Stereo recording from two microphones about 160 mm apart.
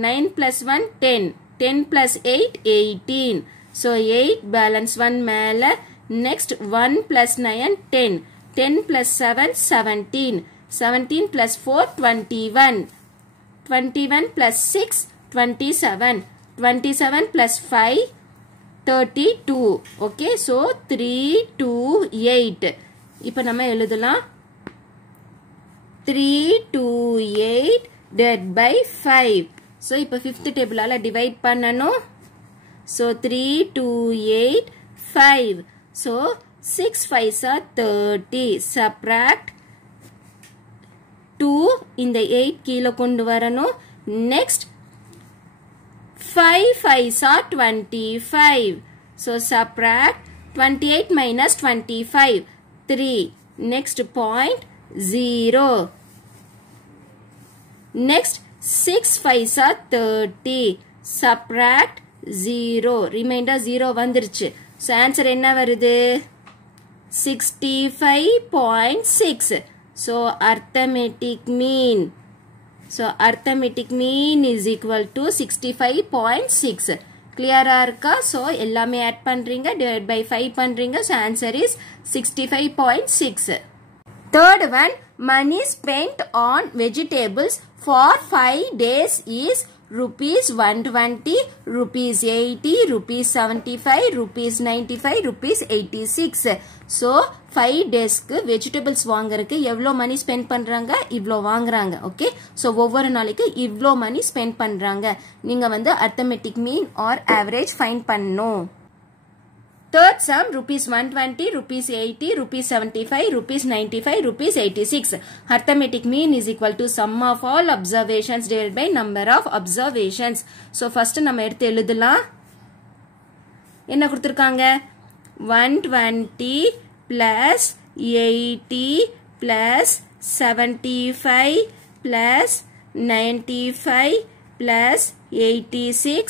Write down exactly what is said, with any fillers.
nine plus one ten. ten plus eight eighteen. So eight balance one மேல. Next one plus nine ten. ten plus seven seventeen. seventeen plus four twenty-one. twenty-one plus six twenty-seven. twenty-seven plus five thirty-two. Okay, so three two eight. இப்போ நம்ம எழுதலாம் three two eight divided by five. So இப்போ fifth table ஆல divide பண்ணனும். So three two eight five. So six fives are thirty. Subtract two இந்த eight கீழ கொண்டு வரணும். Next five fives are twenty-five. So subtract twenty-eight minus twenty-five. three. Next point zero. Next six fives are thirty. Subtract zero. Remainder zero வந்துருச்சு. So answer என்ன வருது? sixty-five point six. So arithmetic mean. So arithmetic mean is equal to sixty-five point six. Clear இருக்கா? So எல்லாமே add பண்றீங்க, divide by five பண்றீங்க. So answer is sixty-five point six. Third one, money spent on vegetables for five days is rupees one twenty, rupees eighty, rupees seventy-five, rupees ninety-five, rupees eighty-six. So five days க்கு vegetables வாங்குறதுக்கு எவ்வளவு money spend பண்றாங்க? இவ்ளோ வாங்குறாங்க. Okay, so ஒவ்வொரு நாளைக்கு இவ்ளோ money spend பண்றாங்க. நீங்க வந்து arithmetic mean or average find பண்ணனும். Third sum, rupees one twenty, rupees eighty, rupees seventy-five, rupees ninety-five, rupees eighty-six. Arithmetic mean is equal to sum of all observations divided by number of observations. So first நம்ம எடுத்து எழுதலாம். என்ன கொடுத்திருக்காங்க? one twenty plus eighty plus seventy-five plus ninety-five plus eighty-six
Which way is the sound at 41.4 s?
40° left (ahead or behind).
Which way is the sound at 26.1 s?
40° left (ahead or behind).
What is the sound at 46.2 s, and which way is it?
A woman's voice, 35° left (ahead or behind).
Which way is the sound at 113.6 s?
30° left (ahead or behind).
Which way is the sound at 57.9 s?
30° left (ahead or behind).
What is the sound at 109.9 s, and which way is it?
A woman's voice, 25° left (ahead or behind).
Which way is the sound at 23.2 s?
30° left (ahead or behind).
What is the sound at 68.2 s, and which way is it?
A woman's voice, 40° left (ahead or behind).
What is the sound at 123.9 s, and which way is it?
A woman's voice, 30° left (ahead or behind).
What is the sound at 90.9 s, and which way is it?
A woman's voice, 25° left (ahead or behind).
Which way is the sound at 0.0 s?
30° left (ahead or behind).